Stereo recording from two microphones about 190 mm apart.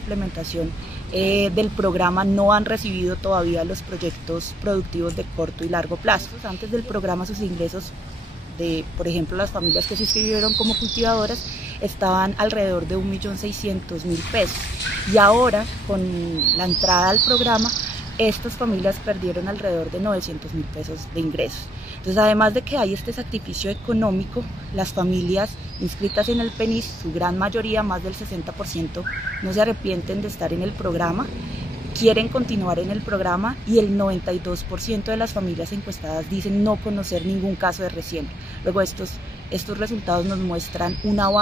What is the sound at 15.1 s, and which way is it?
Speech, 10° right (ahead or behind).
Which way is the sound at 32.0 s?
5° right (ahead or behind).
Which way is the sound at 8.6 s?
5° right (ahead or behind).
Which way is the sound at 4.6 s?
20° right (ahead or behind).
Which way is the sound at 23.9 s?
15° right (ahead or behind).